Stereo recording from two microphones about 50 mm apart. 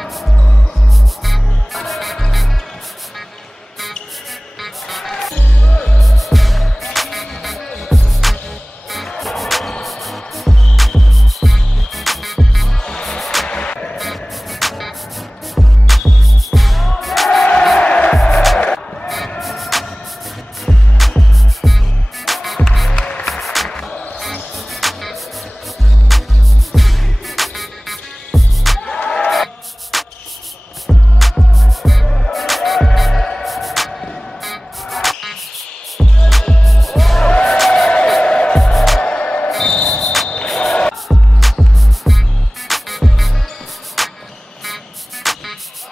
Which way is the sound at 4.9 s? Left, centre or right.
Centre.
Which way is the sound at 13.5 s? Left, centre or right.
Left.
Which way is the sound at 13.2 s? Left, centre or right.
Centre.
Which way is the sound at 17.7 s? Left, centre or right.
Left.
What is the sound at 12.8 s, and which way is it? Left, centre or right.
Music, centre.